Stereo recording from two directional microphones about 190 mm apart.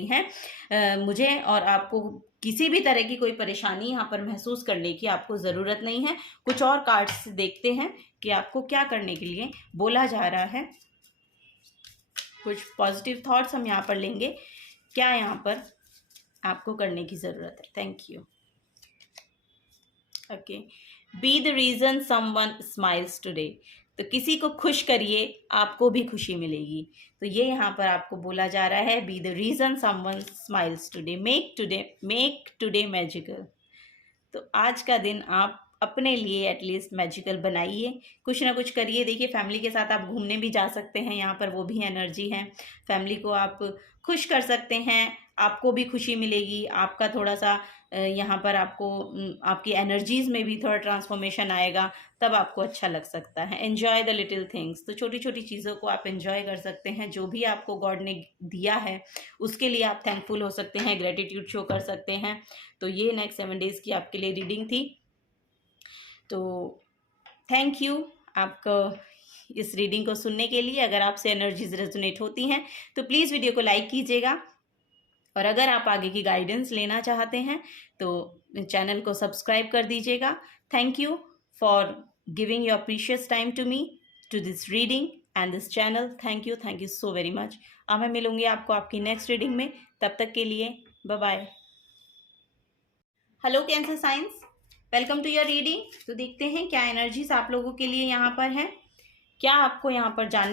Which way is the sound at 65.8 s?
25° left (ahead or behind).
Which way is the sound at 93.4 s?
35° left (ahead or behind).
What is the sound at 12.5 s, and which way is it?
Speech, 45° left (ahead or behind).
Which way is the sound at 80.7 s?
40° left (ahead or behind).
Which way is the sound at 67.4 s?
35° left (ahead or behind).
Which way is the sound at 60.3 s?
30° left (ahead or behind).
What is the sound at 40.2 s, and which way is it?
Speech, 45° left (ahead or behind).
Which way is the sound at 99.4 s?
25° left (ahead or behind).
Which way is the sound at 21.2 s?
35° left (ahead or behind).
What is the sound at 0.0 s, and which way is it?
Speech, 45° left (ahead or behind).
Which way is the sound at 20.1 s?
35° left (ahead or behind).